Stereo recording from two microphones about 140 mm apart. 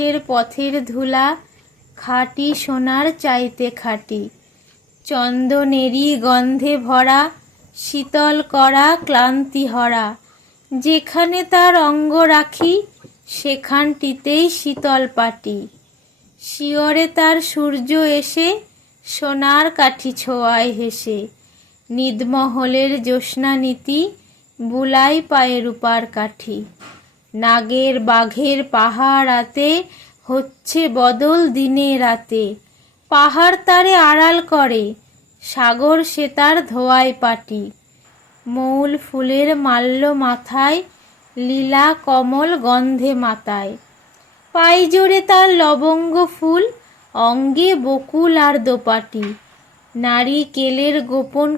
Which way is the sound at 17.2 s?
20° left (ahead or behind).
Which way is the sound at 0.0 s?
20° left (ahead or behind).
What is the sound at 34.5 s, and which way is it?
Speech, 20° left (ahead or behind).